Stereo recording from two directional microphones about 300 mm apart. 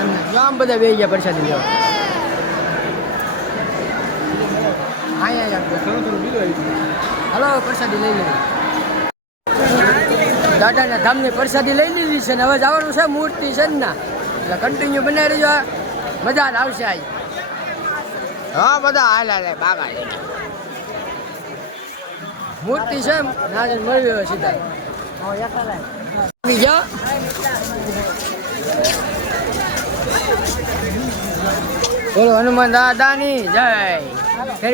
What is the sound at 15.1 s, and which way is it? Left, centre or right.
Speech, centre.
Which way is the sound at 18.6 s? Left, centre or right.
Centre.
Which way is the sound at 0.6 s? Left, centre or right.
Centre.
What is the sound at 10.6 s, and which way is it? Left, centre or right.
Speech, centre.